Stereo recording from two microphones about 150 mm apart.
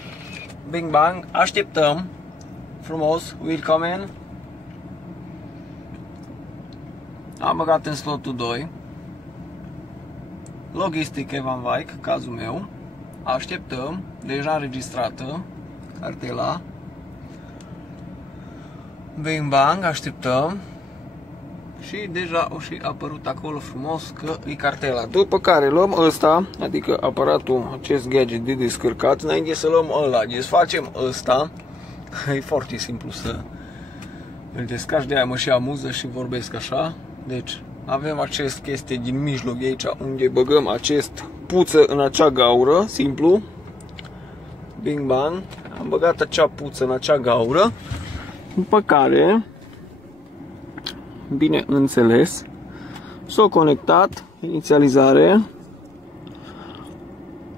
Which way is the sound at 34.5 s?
10° left (ahead or behind).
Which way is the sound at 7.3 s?
10° left (ahead or behind).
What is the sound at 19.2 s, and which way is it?
Speech, 5° left (ahead or behind).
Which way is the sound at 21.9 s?
5° left (ahead or behind).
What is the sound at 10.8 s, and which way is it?
A man's voice, centre (ahead or behind).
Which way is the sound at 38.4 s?
5° left (ahead or behind).